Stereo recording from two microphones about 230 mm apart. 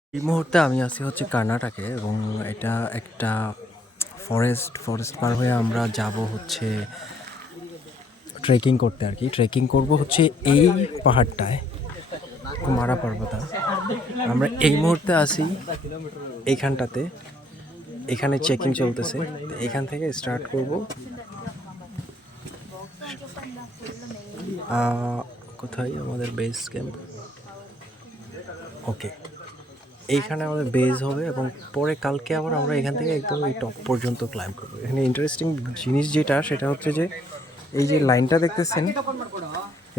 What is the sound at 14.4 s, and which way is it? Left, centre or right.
Speech, centre.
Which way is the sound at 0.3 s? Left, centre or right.
Centre.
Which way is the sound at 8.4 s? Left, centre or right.
Left.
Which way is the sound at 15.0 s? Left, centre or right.
Centre.